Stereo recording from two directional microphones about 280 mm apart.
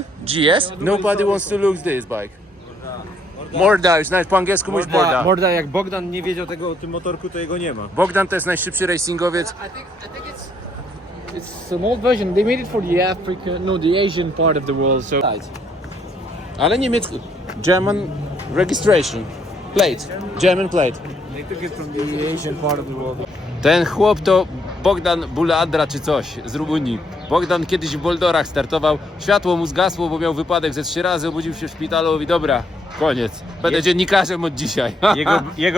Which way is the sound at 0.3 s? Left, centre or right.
Centre.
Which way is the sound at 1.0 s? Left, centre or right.
Centre.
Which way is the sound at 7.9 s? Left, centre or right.
Centre.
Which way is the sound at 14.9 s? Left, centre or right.
Right.